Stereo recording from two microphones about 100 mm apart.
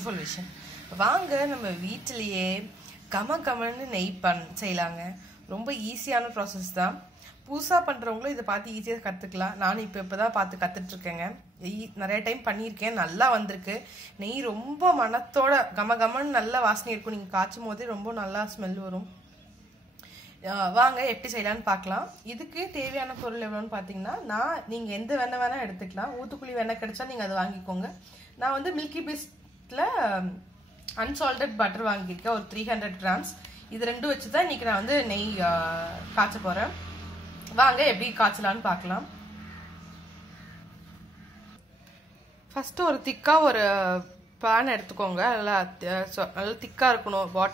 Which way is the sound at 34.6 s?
25° left (ahead or behind).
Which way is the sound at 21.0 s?
30° right (ahead or behind).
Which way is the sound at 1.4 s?
30° right (ahead or behind).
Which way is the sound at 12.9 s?
35° right (ahead or behind).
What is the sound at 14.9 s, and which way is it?
A woman's voice, 25° right (ahead or behind).